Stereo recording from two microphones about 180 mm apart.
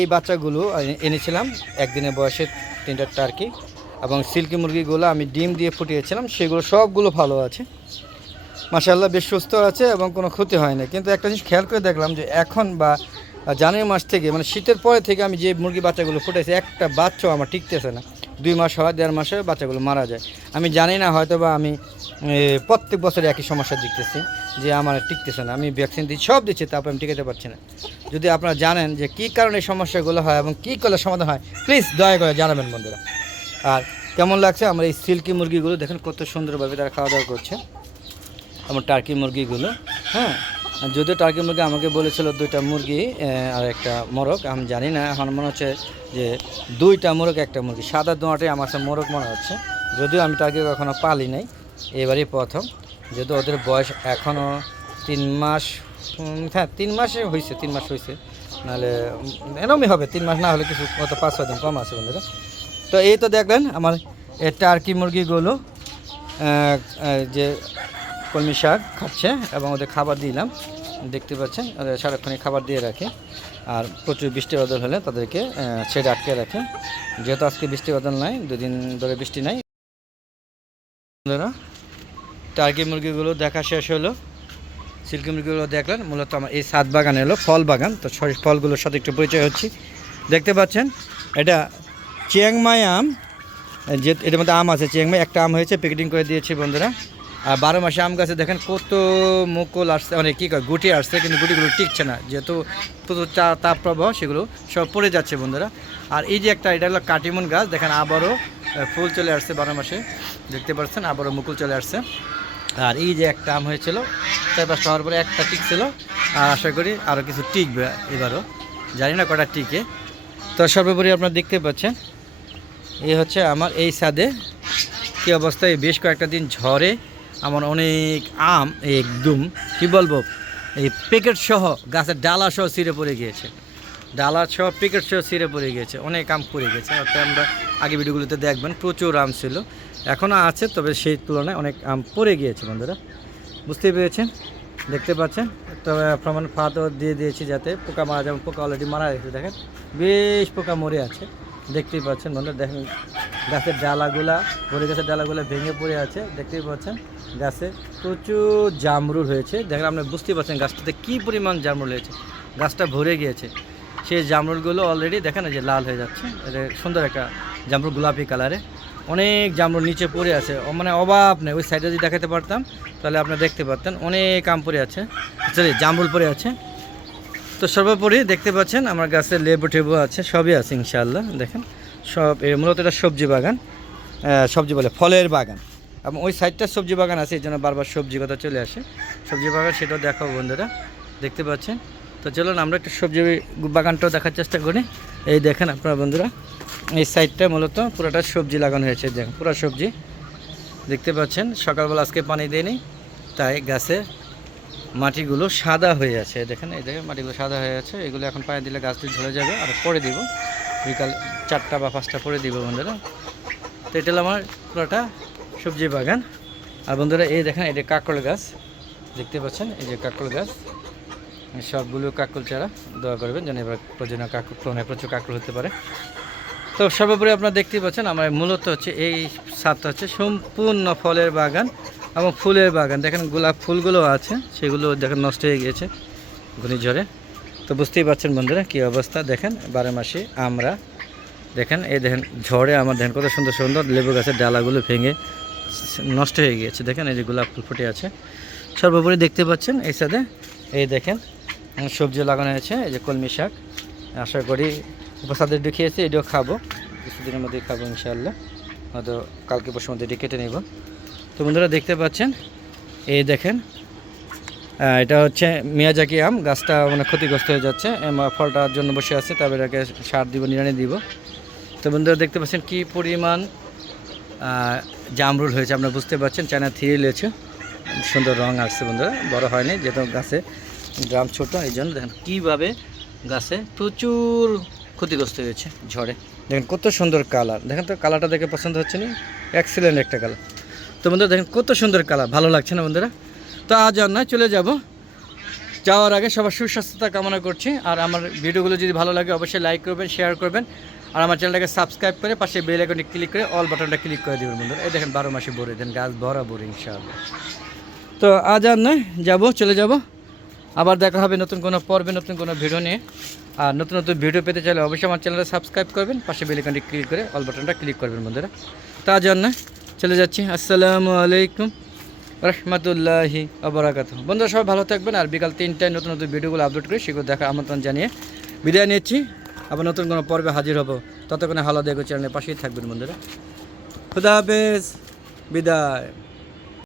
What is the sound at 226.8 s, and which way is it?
Speech, 5° left (ahead or behind).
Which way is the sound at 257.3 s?
10° right (ahead or behind).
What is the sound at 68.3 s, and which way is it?
Speech, 5° left (ahead or behind).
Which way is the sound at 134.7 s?
5° left (ahead or behind).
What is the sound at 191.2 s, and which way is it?
Speech, centre (ahead or behind).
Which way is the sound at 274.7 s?
10° left (ahead or behind).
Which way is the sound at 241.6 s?
10° left (ahead or behind).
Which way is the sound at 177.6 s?
5° right (ahead or behind).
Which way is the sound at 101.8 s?
Centre (ahead or behind).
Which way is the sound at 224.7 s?
5° right (ahead or behind).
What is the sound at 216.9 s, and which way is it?
Speech, 5° right (ahead or behind).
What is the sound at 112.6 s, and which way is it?
Speech, 5° right (ahead or behind).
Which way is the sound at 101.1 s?
65° left (ahead or behind).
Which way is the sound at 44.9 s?
5° right (ahead or behind).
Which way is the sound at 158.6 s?
10° right (ahead or behind).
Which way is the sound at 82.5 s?
5° left (ahead or behind).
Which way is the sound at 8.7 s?
5° left (ahead or behind).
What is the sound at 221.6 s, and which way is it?
Speech, 10° right (ahead or behind).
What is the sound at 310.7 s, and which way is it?
A man's voice, 10° left (ahead or behind).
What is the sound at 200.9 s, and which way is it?
Speech, 5° left (ahead or behind).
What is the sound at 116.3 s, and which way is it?
Speech, centre (ahead or behind).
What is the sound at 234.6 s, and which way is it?
Speech, 5° left (ahead or behind).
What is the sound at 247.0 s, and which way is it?
Speech, 5° left (ahead or behind).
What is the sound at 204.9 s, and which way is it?
Speech, centre (ahead or behind).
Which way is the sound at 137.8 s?
5° right (ahead or behind).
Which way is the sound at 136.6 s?
65° left (ahead or behind).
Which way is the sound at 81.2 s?
10° left (ahead or behind).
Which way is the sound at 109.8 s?
5° right (ahead or behind).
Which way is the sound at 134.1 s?
5° left (ahead or behind).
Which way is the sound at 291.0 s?
25° left (ahead or behind).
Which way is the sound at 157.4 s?
20° right (ahead or behind).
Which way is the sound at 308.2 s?
15° left (ahead or behind).